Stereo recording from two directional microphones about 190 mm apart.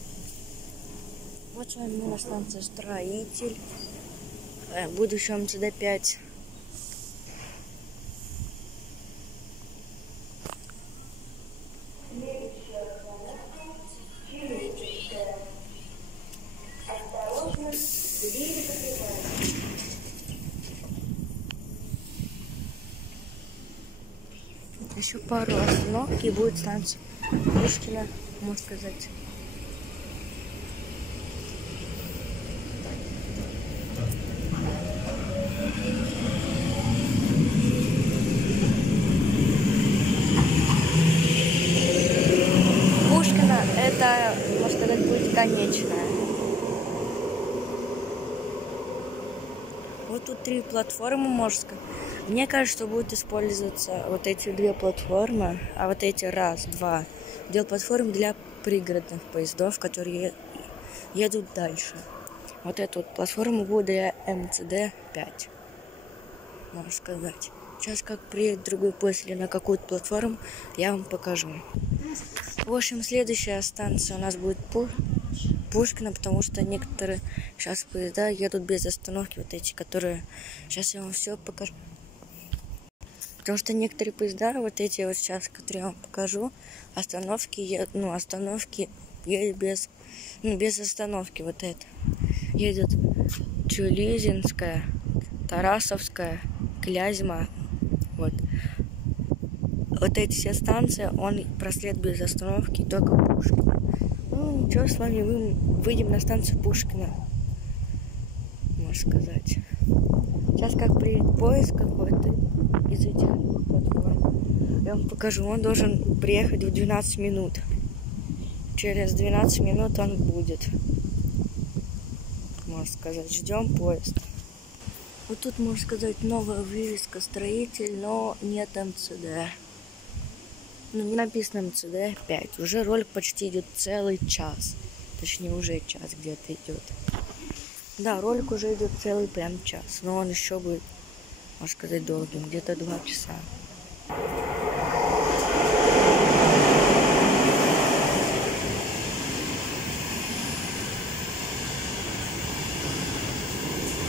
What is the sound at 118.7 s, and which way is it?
Speech, 5° right (ahead or behind).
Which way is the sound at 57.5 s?
20° left (ahead or behind).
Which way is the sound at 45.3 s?
15° right (ahead or behind).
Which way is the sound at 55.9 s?
5° left (ahead or behind).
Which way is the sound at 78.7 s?
5° left (ahead or behind).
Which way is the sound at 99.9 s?
Centre (ahead or behind).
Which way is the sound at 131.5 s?
Centre (ahead or behind).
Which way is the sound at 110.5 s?
20° right (ahead or behind).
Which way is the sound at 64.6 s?
5° left (ahead or behind).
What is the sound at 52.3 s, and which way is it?
Speech, 5° right (ahead or behind).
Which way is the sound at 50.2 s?
15° left (ahead or behind).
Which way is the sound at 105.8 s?
15° left (ahead or behind).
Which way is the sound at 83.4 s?
15° right (ahead or behind).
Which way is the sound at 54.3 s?
15° right (ahead or behind).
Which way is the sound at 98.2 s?
Centre (ahead or behind).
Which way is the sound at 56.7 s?
35° left (ahead or behind).